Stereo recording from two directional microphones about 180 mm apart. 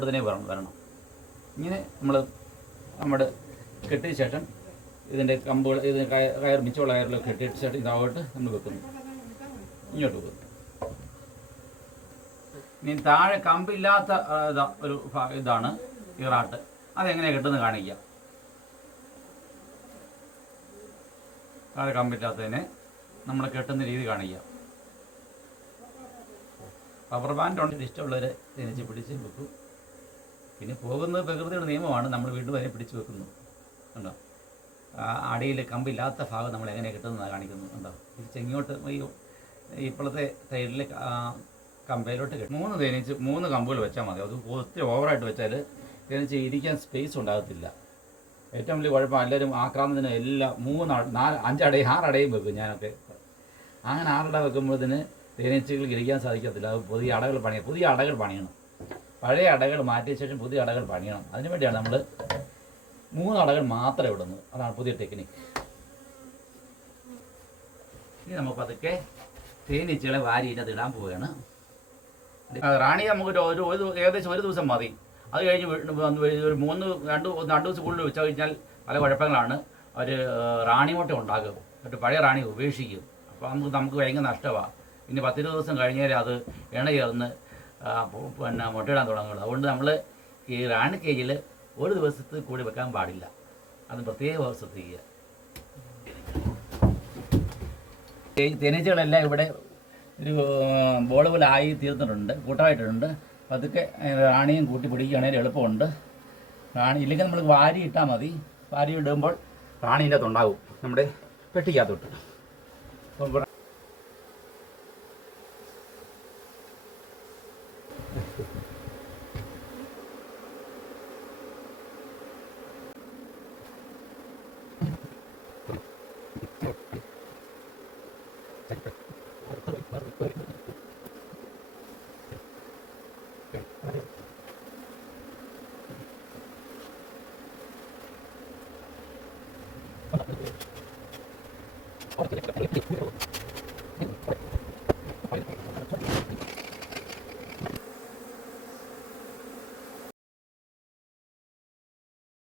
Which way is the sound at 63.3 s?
25° left (ahead or behind).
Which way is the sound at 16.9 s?
10° right (ahead or behind).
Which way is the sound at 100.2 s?
45° left (ahead or behind).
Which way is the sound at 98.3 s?
5° left (ahead or behind).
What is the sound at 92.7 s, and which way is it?
Speech, centre (ahead or behind).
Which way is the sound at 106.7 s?
50° left (ahead or behind).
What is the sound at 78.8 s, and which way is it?
Speech, centre (ahead or behind).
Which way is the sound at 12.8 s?
5° right (ahead or behind).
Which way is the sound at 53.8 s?
25° left (ahead or behind).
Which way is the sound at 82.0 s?
Centre (ahead or behind).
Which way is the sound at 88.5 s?
Centre (ahead or behind).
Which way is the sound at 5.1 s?
40° left (ahead or behind).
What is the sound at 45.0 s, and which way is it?
Speech, 10° left (ahead or behind).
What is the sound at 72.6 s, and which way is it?
A man's voice, 5° right (ahead or behind).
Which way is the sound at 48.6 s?
25° left (ahead or behind).